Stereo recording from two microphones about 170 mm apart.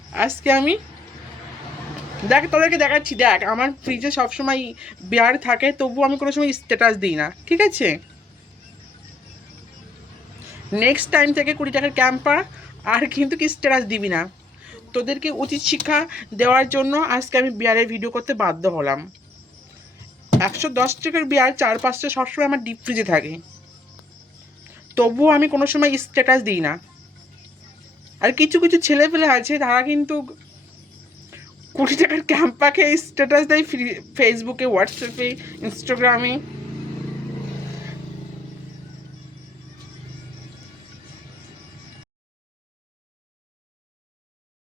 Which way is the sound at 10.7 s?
10° right (ahead or behind).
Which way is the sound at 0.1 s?
10° right (ahead or behind).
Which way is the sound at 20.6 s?
15° right (ahead or behind).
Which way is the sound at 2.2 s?
5° right (ahead or behind).